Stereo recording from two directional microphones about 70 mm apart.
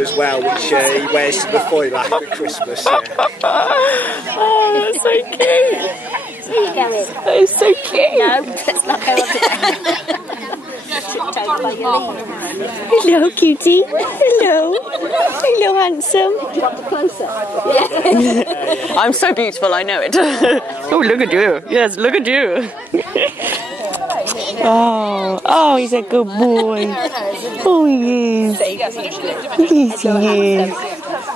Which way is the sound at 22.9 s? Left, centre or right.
Right.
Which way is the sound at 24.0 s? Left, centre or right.
Right.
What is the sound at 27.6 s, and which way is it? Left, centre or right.
Speech, right.